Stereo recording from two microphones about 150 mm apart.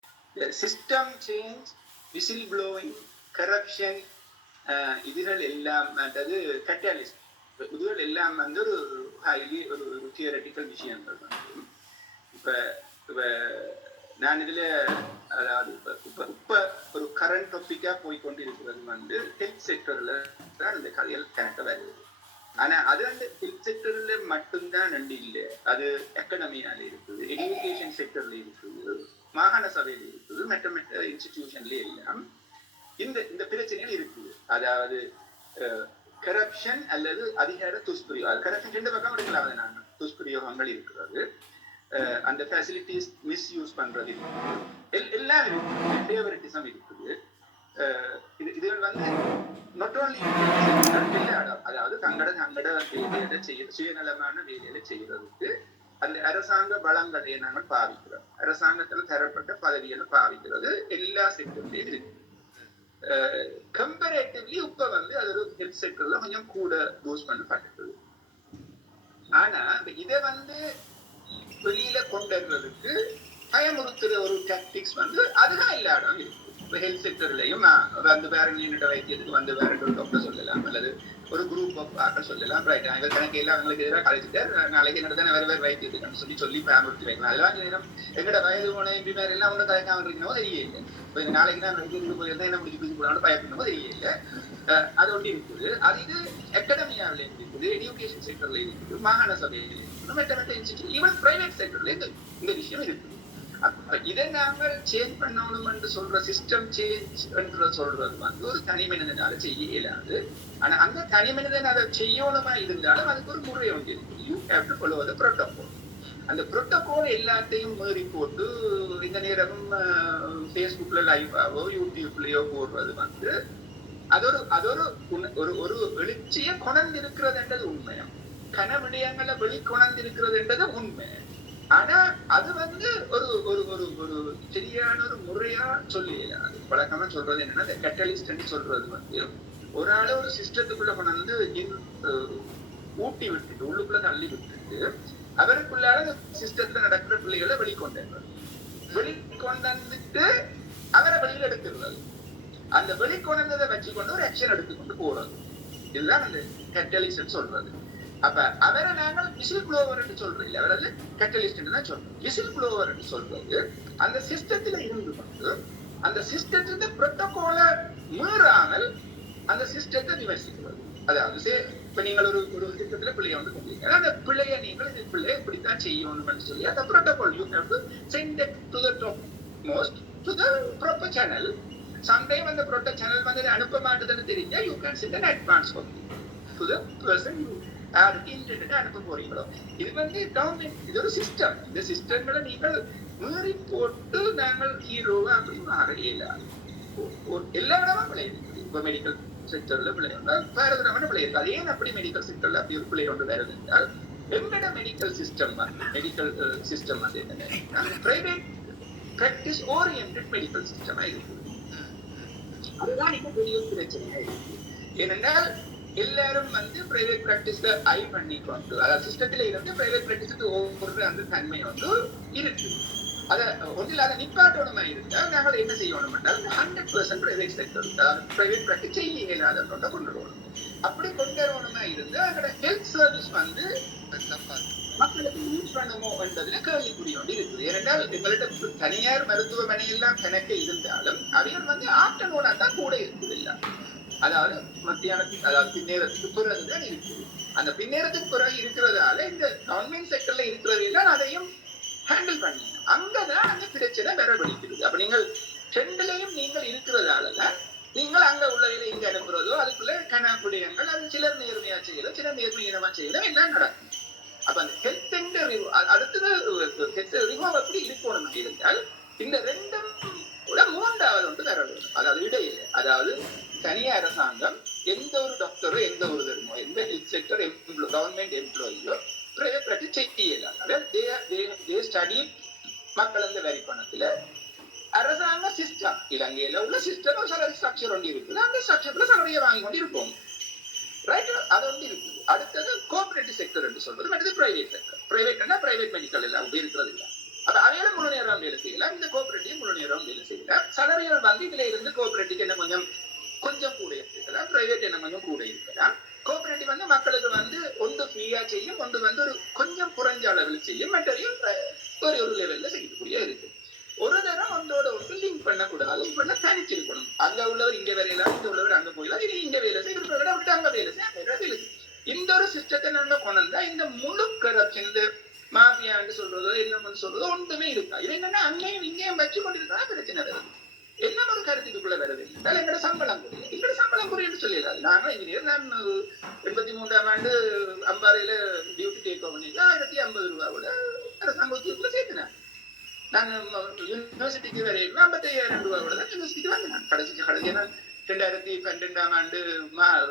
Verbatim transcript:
System change, whistle blowing, corruption, ഇതിനെല്ലാം മറ്റത് കറ്റാലിസ്റ്റ്, இதுகளெல்லாம் வந்து ஒரு ஹைலி ஒரு ஒரு தியரட்டிக்கல் விஷயங்கள் வந்து இப்போ இப்போ நான் இதில் அதாவது இப்போ இப்போ இப்போ ஒரு கரண்ட் டாப்பிக்காக போய்கொண்டு இருக்கிறது வந்து ஹெல்த் செக்டரில் தான் இந்த கதைகள் கரெக்டாக வருது. ஆனால் அது வந்து ஹெல்த் செக்டரில் மட்டும்தான் நண்டு இல்லை, அது அகாடமியால இருக்குது, எஜுகேஷன் செக்டரில் இருக்குது, மாகாண சபையில் இருக்குது, மற்ற மற்ற இன்ஸ்டிடியூஷன்லேயே எல்லாம் இந்த இந்த பிரச்சனைகள் இருக்குது. அதாவது கரப்ஷன் அல்லது அதிகார துஷ்பிரயோகம், கரப்ஷன் ரெண்டு பக்கம் எடுக்கலாம், அதை நாங்கள் துஷ்பிரயோகங்கள் இருக்கிறது, அந்த ஃபெசிலிட்டிஸ் மிஸ்யூஸ் பண்றது இருக்குது, எல்லாம் இருக்குது, ஃபேவரட்டிசம் இருக்குது. இது இதுகள் வந்து நாட் ஓன்லி அதாவது தங்கட தங்கட வேலைகளை செய்ய சுயநலமான வேலைகளை செய்யறதுக்கு அந்த அரசாங்க வளங்களை நாங்கள் பாவிக்கிறோம், அரசாங்கத்தில் தரப்பட்ட பதவிகளை பாவிக்கிறது எல்லா செக்டர்லையும் இருக்கு. கம்பேரேட்டிவ்லி இப்ப வந்து அது ஒரு ஹெல்த் செக்டர்ல கொஞ்சம் கூட யூஸ் பண்ணப்பட்டது. ஆனா இதை வந்து வெளியில கொண்டு வருவதற்கு பயமுறுத்துற ஒரு டாக்டிக்ஸ் வந்து அதுதான் எல்லா இடம் இருக்கு. இப்போ ஹெல்த் செக்டர்லையும் வந்து வேற நீண்ட வைத்தியத்துக்கு வந்து வேற ஒரு டாக்டர் சொல்லலாம், அல்லது ஒரு குரூப் ஆஃப் டாக்டர் சொல்லலாம். ரைட், எங்கள் கணக்கு எல்லாம் அவங்களுக்கு எதிராக கழிச்சுட்டார், நாளைக்கு என்னோட தானே வேறு வேறு வைத்தியத்துக்குன்னு சொல்லி சொல்லி பயமுறுத்தி வைக்கலாம். அதெல்லாம் நேரம் எங்களோட வயது போன எம்பி மாதிரி எல்லாம் ஒன்றும் கதைக்காமல் இருக்கணும் தெரிய இல்லை. இப்போ நாளைக்கு நான் வைத்தியத்துக்கு போயிருந்தா என்ன முடிச்சு பிடிச்சி போடாமல் பயப்படணும் தெரிய இல்லை. அது ஒன்று இருக்குது. அது இது அகாடமியாவில் இருக்குது, எஜுகேஷன் செக்டர்ல இருக்குது, மாகாண சபையில் இருக்குது, மற்ற மற்ற இன்ஸ்டிடியூட், ஈவன் பிரைவேட் செக்டர்ல இந்த இந்த விஷயம் இருக்குது. இதை நாங்கள் சேஞ்ச் பண்ணணும் என்று சொல்ற சிஸ்டம் சேஞ்ச் என்று சொல்றது வந்து ஒரு தனி மனிதனால செய்ய இயலாது. ஆனா அந்த தனி மனிதன் அதை செய்யணுமா இருந்தாலும் அதுக்கு ஒரு முறை ஒன்று இருக்கு. You have to follow the protocol. அந்த புரோட்டோகால் எல்லாத்தையும் மீறி போட்டு இந்த நேரமும் ஃபேஸ்புக்ல லைவாவோ யூடியூப்லயோ போடுறது வந்து அதொரு அதொரு ஒரு ஒரு எழுச்சியை கொணர்ந்து இருக்கிறது என்றது உண்மையம், கன விடயங்களை வெளிக்கொணர்ந்து இருக்கிறது என்றது உண்மை. ஆனா அது வந்து ஒரு ஒரு ஒரு ஒரு சரியான ஒரு முறையா சொல்லிடலாம். அது பழக்கமா சொல்றது என்னன்னா இந்த கேட்டலிஸ்ட் சொல்றது வந்து ஒரு ஆளு ஒரு சிஸ்டத்துக்குள்ள கொண்டு வந்து ஊட்டி விட்டுட்டு உள்ளுக்குள்ள தள்ளி விட்டுட்டு அவருக்குள்ளால சிஸ்டத்துல நடக்கிற பிள்ளைகளை வெளிக்கொண்டு வெளிக்கொண்டு அவரை வெளியில எடுத்துடுறது, அந்த வெளிக்கொண்டதை வச்சுக்கொண்டு ஒரு ஆக்ஷன் எடுத்துக்கொண்டு போறது, இதுதான் அந்த கேட்டலிஸ்ட் சொல்றது. அப்ப அவரை நாங்கள் விசில் ப்ளோவர் சொல்றோம் இல்லை, அவரை கேட்டலிஸ்ட் தான் சொல்றோம். விசில் ப்ளோவர் சொல்றது அந்த சிஸ்டத்துல இருந்து கொண்டு அந்த சிஸ்டத்துல புரோட்டோகாலை மீறாமல் அந்த சிஸ்டத்தை விமர்சிக்கிறது. அதாவது இப்ப நீங்கள் ஒரு ஒரு சிஸ்டத்துல பிள்ளைய வந்து கொண்டீங்க, அந்த பிள்ளைய நீங்கள் இது பிள்ளைய இப்படித்தான் செய்யணும்னு சொல்லி அந்த protocol you have to send it to the top most to the proper channel. sometime when the protect channel வந்து அனுப்ப மாட்டேன்னு தெரிஞ்சா you can send an advance copy to the person you are intended அனுப்ப போறீங்களோ. இது வந்து government, இது ஒரு சிஸ்டம். இந்த சிஸ்டம்களை நீங்கள் மீறி போட்டு நாங்கள் ஹீரோவை அப்படின்னு அறையில எல்லா இடமும் விளையாடு. இப்போ மெடிக்கல் செக்டர்ல விளையாடு வேற விளையாடு. அதே அப்படி மெடிக்கல் செக்டர்ல அப்படி ஒரு பிள்ளை ஒன்று வேறு என்றால் எங்களோட மெடிக்கல் சிஸ்டம் மெடிக்கல் சிஸ்டம் வந்து என்னன்னா பிரைவேட் பிராக்டிஸ் ஓரியன்டட் மெடிக்கல் சிஸ்டமா இருக்கு. அதுதான் இப்ப பெரிய பிரச்சனையா இருக்கு. ஏனென்றால் எல்லாரும் வந்து பிரைவேட் பிராக்டிஸ்ல ஐ பண்ணி கொண்டு அதாவது சிஸ்டத்துல இருந்து பிரைவேட் பிராக்டிஸுக்கு ஒவ்வொரு அந்த தன்மை வந்து இருக்கு. அதை ஒன்றில் அதை நிப்பாட்டணுமா இருந்தால் நாங்கள் என்ன செய்யணும் என்றால் hundred percent private sector private practice செய்ய இயலாத கொண்ட கொண்டு வரணும். அப்படி கொண்டு வரணுமா இருந்தால் அதோட ஹெல்த் சர்வீஸ் வந்து மக்களுக்கு யூஸ் பண்ணுமோ என்றதுல கேள்விக்குறி ஒன்று இருக்குது. ஏனென்றால் எங்கள்கிட்ட தனியார் மருத்துவமனை எல்லாம் கணக்கு இருந்தாலும் அவைகள் வந்து ஆஃப்டர்நூனா தான் கூட இருக்குது. இல்லை அதாவது மத்தியானத்துக்கு அதாவது பின்னேரத்துக்கு பிறகுதான் இருக்குது. அந்த பின்னேரத்துக்கு பிறகு இருக்கிறதால இந்த கவர்மெண்ட் செக்டர்ல இருக்கிறது எல்லாம் அதையும் ஹேண்டில் பண்ணி அங்கதான் அந்த பிரச்சனை வரவழைக்கிறது. அப்ப நீங்கள் ரெண்டுலையும் நீங்கள் இருக்கிறதாலதான் நீங்கள் அங்க உள்ளதில இங்க அனுப்புறதோ அதுக்குள்ள கணக்குடையங்கள் அது சிலர் நேர்மையா செய்யல சிலர் நேர்மையினமா செய்யல எல்லாம் நடக்கும். அப்ப அந்த ஹெல்த் அடுத்தது ஹெல்த் ரிமூவ் அப்படி இருக்கணும் இருந்தால் இந்த ரெண்டும் கூட மூன்றாவது ஒன்று வர வேண்டும். அதாவது இடையில அதாவது தனியார் அரசாங்கம் எந்த ஒரு டாக்டரோ எந்த ஒரு தருமோ எந்த health sector government எம்ப்ளாயியோ private practice செய்யலாம். ஸ்டடி மக்கள் அந்த வரி பணத்துல அரசாங்க சிஸ்டம் இலங்கையில உள்ள சிஸ்டம் சில ஸ்ட்ரக்சர் ஒன்று இருக்குது. அந்த ஸ்ட்ரக்சர்ல சலுகையை வாங்கி கொண்டு இருப்போம். ரைட், அது ஒன்று இருக்குது. அடுத்தது கோஆபரேட்டிவ் செக்டர் என்று சொல்றது அடுத்தது பிரைவேட் செக்டர். பிரைவேட்னா பிரைவேட் மெடிக்கல் எல்லாம் இருக்கிறது இல்லை. அப்ப அவையில முழு நேரம் வேலை செய்யலாம். இந்த கோஆபரேட்டிவ் முழு நேரம் வேலை செய்யலாம். சலரிகள் வந்து இதுல இருந்து கோஆபரேட்டிவ் என்ன கொஞ்சம் கொஞ்சம் கூட இருக்கலாம், பிரைவேட் என்ன கொஞ்சம் கூட இருக்கலாம். கோஆபரேட்டிவ் வந்து மக்களுக்கு வந்து ஒன்று ஃப்ரீயா செய்யும், ஒன்று வந்து ஒரு கொஞ்சம் குறைஞ்ச அளவில் செய்யும், மற்றவையும் ஒரு ஒரு லெவல்ல செய்யக்கூடிய இருக்கு. ஒரு தரம் ஒன்றோட ஒன்று லிங்க் பண்ணக்கூடாது, பண்ண தனிச்சிருக்கணும். அங்க உள்ளவர் இங்க வேலையெல்லாம், இங்க உள்ளவர் அங்க போயிடலாம், இது இங்க வேலை செய்ய விட்டு அங்க வேலை செய்ய வேலை செய்யும். இந்த ஒரு சிஸ்டத்தை நாங்க கொண்டா இந்த முழு கரப்ஷன் இந்த மாஃபியான்னு சொல்றதோ என்ன சொல்றதோ ஒன்றுமே இருக்கா. இது என்னன்னா அங்கேயும் இங்கேயும் வச்சு கொண்டிருக்கா பிரச்சனை வருது. என்ன ஒரு கருத்துக்குள்ள வருது என்றால் எங்களோட சம்பளம் குறையும். எங்களோட சம்பளம் குறையும் சொல்லிடாது. நாங்கள் இன்ஜினியர் நான் எண்பத்தி மூன்றாம் ஆண்டு அம்பாறையில டியூட்டி டேக் ஓவர் பண்ணி ஆயிரத்தி ஐம்பது ரூபாவோட அரசாங்க உத்தியோகத்துல சேர்த்தினேன். நான் யூனிவர்சிட்டிக்கு வரையும் ஐம்பத்தி ஐயாயிரம் ரூபாவோட தான் யூனிவர்சிட்டிக்கு வந்தேன். கடைசிக்கு கடைசி ரெண்டாயிரத்தி பன்னெண்டாம் ஆண்டு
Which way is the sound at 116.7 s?
35° right (ahead or behind).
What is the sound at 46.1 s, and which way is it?
Speech, 25° right (ahead or behind).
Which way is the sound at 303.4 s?
25° right (ahead or behind).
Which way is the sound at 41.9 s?
25° right (ahead or behind).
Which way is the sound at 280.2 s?
30° right (ahead or behind).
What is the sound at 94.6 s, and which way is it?
A man's voice, 30° right (ahead or behind).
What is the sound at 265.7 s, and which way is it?
A woman's voice, 30° right (ahead or behind).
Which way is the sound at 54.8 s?
25° right (ahead or behind).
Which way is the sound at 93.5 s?
30° right (ahead or behind).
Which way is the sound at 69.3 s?
30° right (ahead or behind).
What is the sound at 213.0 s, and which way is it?
A woman's voice, 30° right (ahead or behind).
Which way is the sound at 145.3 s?
30° right (ahead or behind).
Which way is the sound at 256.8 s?
30° right (ahead or behind).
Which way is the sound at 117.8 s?
30° right (ahead or behind).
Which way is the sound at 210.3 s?
30° right (ahead or behind).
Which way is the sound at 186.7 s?
30° right (ahead or behind).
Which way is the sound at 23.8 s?
20° right (ahead or behind).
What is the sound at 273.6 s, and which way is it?
Speech, 30° right (ahead or behind).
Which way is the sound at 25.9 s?
25° right (ahead or behind).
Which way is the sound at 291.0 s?
25° right (ahead or behind).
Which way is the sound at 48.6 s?
25° right (ahead or behind).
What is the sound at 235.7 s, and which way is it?
Speech, 30° right (ahead or behind).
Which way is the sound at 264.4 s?
30° right (ahead or behind).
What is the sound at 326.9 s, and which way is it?
A woman's voice, 30° right (ahead or behind).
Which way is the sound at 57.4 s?
25° right (ahead or behind).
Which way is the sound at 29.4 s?
25° right (ahead or behind).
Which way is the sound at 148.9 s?
30° right (ahead or behind).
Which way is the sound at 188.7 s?
30° right (ahead or behind).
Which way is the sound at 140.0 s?
30° right (ahead or behind).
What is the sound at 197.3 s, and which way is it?
Speech, 30° right (ahead or behind).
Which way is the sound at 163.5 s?
30° right (ahead or behind).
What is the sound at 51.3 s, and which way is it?
A man's voice, 25° right (ahead or behind).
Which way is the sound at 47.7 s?
25° right (ahead or behind).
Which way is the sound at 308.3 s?
25° right (ahead or behind).